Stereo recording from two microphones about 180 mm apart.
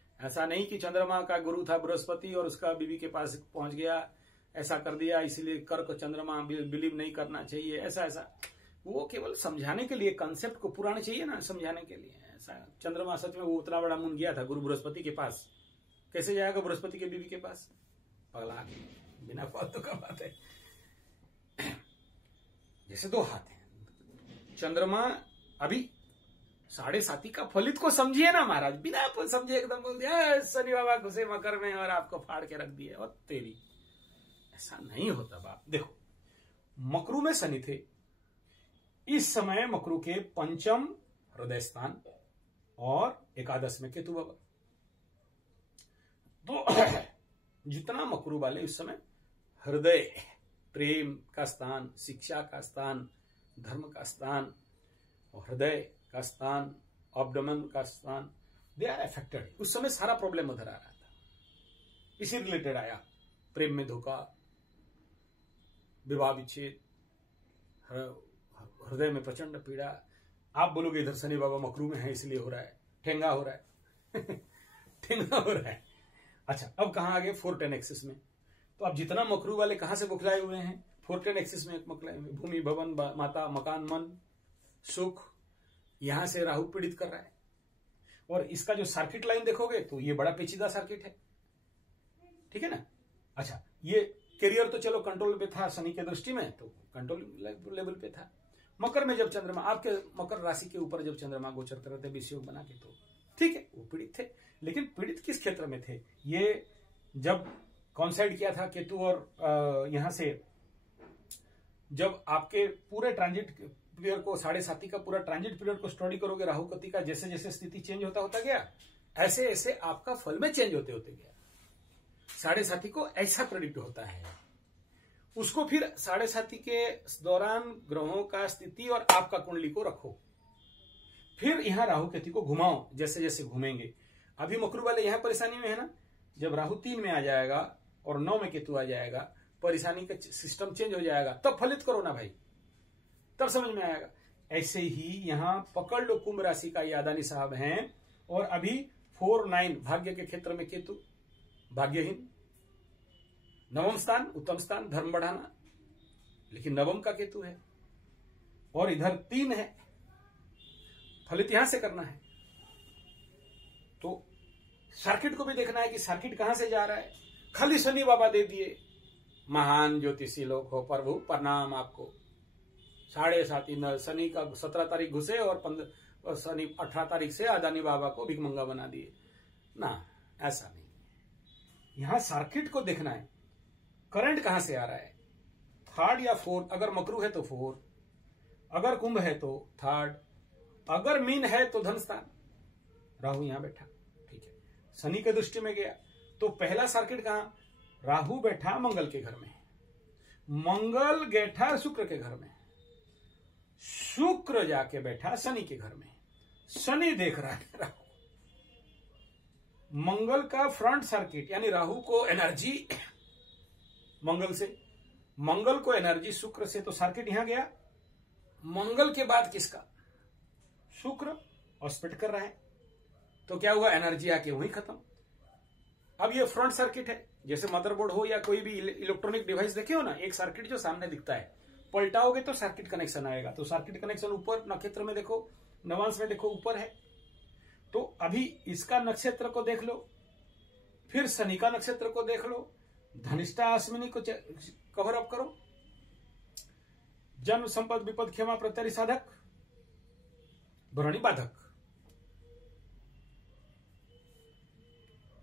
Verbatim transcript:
ऐसा नहीं कि चंद्रमा का गुरु था बृहस्पति और उसका बीवी के पास पहुंच गया, ऐसा कर दिया इसलिए कर्क चंद्रमा बिलीव नहीं करना चाहिए, ऐसा ऐसा वो केवल समझाने के लिए, कंसेप्ट को पुराने चाहिए ना समझाने के लिए। ऐसा चंद्रमा सच में वो उतना बड़ा मुन गया था गुरु बृहस्पति के पास, कैसे जाएगा बृहस्पति के बीवी के पास? पगला के, बिना फालतू का बात है। जैसे दो हाथ हैं, चंद्रमा अभी साढ़े साथी का फलित को समझिए ना महाराज, बिना समझे एकदम बोल दिया शनि बाबा घुसे मकर में और आपको फाड़ के रख दिए, और तेरी ऐसा नहीं होता बाप। देखो मकरू में शनि थे, इस समय मकरू के पंचम हृदय स्थान और एकादश में केतु बाबा, तो जितना मकरू वाले इस समय हृदय, प्रेम का स्थान, शिक्षा का स्थान, धर्म का स्थान और हृदय का स्थान, ऑब्डोमेन का स्थान, दे आर अफेक्टेड। उस समय सारा प्रॉब्लम उधर आ रहा था, इसी रिलेटेड आया, प्रेम में धोखा, विवाह विच्छेद, हृदय में प्रचंड पीड़ा। आप बोलोगे इधर शनि बाबा मकरू में है इसलिए हो रहा है, ठेंगा हो रहा है ठेंगा हो रहा है। अच्छा अब कहां आ गए? फोर टेन एक्सिस में। तो अब जितना मकरू वाले कहां से बुखलाए हुए हैं? फोर टेन एक्सिस में बुखलाए हुए, भूमि, भवन, माता, मकान, मन, सुख, यहां से राहु पीड़ित कर रहा है। और इसका जो सर्किट लाइन देखोगे तो ये बड़ा पेचीदा सर्किट है, ठीक है ना। अच्छा ये कैरियर तो चलो कंट्रोल पे था शनि के दृष्टि में, तो कंट्रोल लेवल पे था। मकर में जब चंद्रमा, आपके मकर राशि के ऊपर जब चंद्रमा गोचर कर रहे थे विषयोग बना के, तो ठीक है वो पीड़ित थे, लेकिन पीड़ित किस क्षेत्र में थे? ये जब कॉन्साइड किया था केतु और यहां से जब आपके पूरे ट्रांजिट पीरियड को, साढ़े साथी का पूरा ट्रांजिट पीरियड को स्टडी करोगे, राहु कति का जैसे जैसे स्थिति चेंज होता होता गया, ऐसे ऐसे आपका फल में चेंज होते होते गया। साढ़े साथी को ऐसा प्रेडिक्ट होता है, उसको फिर साढ़े साथी के दौरान ग्रहों का स्थिति और आपका कुंडली को रखो, फिर यहां राहु केतु को घुमाओ जैसे जैसे घूमेंगे। अभी मकरू वाले यहां परेशानी में है ना, जब राहु तीन में आ जाएगा और नौ में केतु आ जाएगा, परेशानी का सिस्टम चेंज हो जाएगा, तब फलित करो ना भाई, तब समझ में आएगा। ऐसे ही यहां पकड़ लो, कुंभ राशि का ये अदानी साहब हैं और अभी फोर नाइन भाग्य के क्षेत्र में केतु, भाग्यहीन, नवम स्थान, उत्तम स्थान, धर्म बढ़ाना, लेकिन नवम का केतु है और इधर तीन है, फलित यहां से करना है। तो सर्किट को भी देखना है कि सर्किट कहां से जा रहा है। खाली शनि बाबा दे दिए, महान ज्योतिषी लोग हो प्रभु, प्रणाम आपको। साढ़े सात शनि का सत्रह तारीख घुसे और पंद्रह शनि अठारह तारीख से अदानी बाबा को भिखमंगा बना दिए ना, ऐसा नहीं है। यहां सर्किट को देखना है, करंट कहां से आ रहा है, थर्ड या फोर्थ। अगर मकरू है तो फोर, अगर कुंभ है तो थर्ड, अगर मीन है तो धन स्थान, राहु यहां बैठा, ठीक है, शनि के दृष्टि में गया। तो पहला सर्किट कहां, राहु बैठा मंगल के घर में, मंगल बैठा शुक्र के घर में, शुक्र जाके बैठा शनि के घर में, शनि देख रहा है राहु। मंगल का फ्रंट सर्किट, यानी राहु को एनर्जी मंगल से, मंगल को एनर्जी शुक्र से, तो सर्किट यहां गया। मंगल के बाद किसका, शुक्र, और स्प्लिट कर रहा है, तो क्या हुआ, एनर्जी आके वहीं खत्म। अब ये फ्रंट सर्किट है, जैसे मदरबोर्ड हो या कोई भी इलेक्ट्रॉनिक डिवाइस देखे हो ना, एक सर्किट जो सामने दिखता है, पलटाओगे तो सर्किट कनेक्शन आएगा। तो सर्किट कनेक्शन ऊपर नक्षत्र में देखो, नवांश में देखो ऊपर है। तो अभी इसका नक्षत्र को देख लो, फिर शनि का नक्षत्र को देख लो, धनिष्ठा अश्विनी को कवर अप करो, जन्म संपद विपद क्षमा प्रत्यय साधक भरणी बाधक,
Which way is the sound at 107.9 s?
10° right (ahead or behind).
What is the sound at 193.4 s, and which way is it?
Speech, 15° right (ahead or behind).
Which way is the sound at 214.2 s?
15° right (ahead or behind).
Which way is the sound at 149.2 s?
10° right (ahead or behind).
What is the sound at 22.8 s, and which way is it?
Speech, 10° right (ahead or behind).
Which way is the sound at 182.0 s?
10° left (ahead or behind).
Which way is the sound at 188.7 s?
15° left (ahead or behind).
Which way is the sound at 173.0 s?
10° right (ahead or behind).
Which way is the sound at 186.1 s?
15° right (ahead or behind).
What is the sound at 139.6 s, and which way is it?
Speech, 15° right (ahead or behind).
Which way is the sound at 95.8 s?
10° left (ahead or behind).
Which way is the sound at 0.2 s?
10° right (ahead or behind).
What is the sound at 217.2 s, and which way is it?
Speech, 10° left (ahead or behind).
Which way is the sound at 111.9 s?
10° right (ahead or behind).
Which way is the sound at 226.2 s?
15° right (ahead or behind).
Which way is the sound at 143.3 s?
15° right (ahead or behind).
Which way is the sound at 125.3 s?
10° right (ahead or behind).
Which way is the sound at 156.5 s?
10° right (ahead or behind).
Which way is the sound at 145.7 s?
15° right (ahead or behind).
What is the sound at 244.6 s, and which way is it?
Speech, 15° right (ahead or behind).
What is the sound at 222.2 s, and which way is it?
Speech, 10° right (ahead or behind).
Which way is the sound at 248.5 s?
15° left (ahead or behind).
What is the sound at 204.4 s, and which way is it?
Speech, 15° right (ahead or behind).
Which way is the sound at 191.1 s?
10° right (ahead or behind).